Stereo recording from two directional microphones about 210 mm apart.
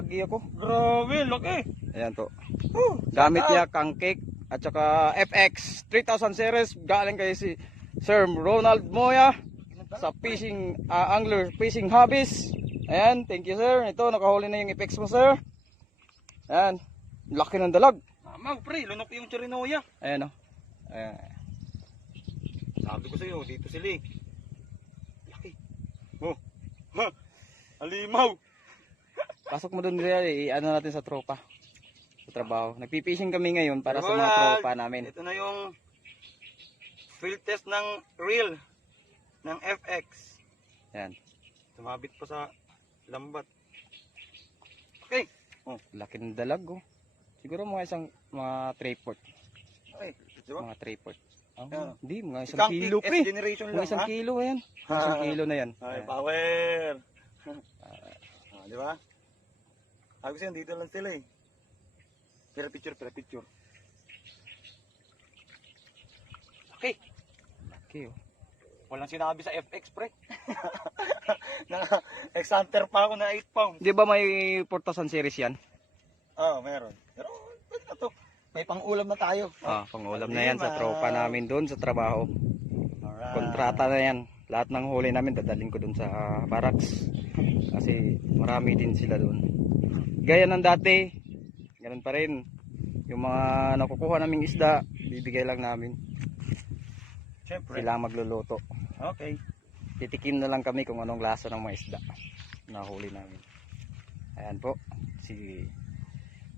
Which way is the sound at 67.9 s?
5° right (ahead or behind).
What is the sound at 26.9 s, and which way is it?
A man's voice, 15° right (ahead or behind).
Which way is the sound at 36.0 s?
50° right (ahead or behind).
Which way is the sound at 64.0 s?
50° right (ahead or behind).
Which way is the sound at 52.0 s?
Centre (ahead or behind).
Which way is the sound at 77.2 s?
20° right (ahead or behind).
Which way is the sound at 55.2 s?
Centre (ahead or behind).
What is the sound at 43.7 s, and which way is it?
Bird, 50° right (ahead or behind).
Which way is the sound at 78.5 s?
20° right (ahead or behind).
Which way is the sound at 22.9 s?
5° right (ahead or behind).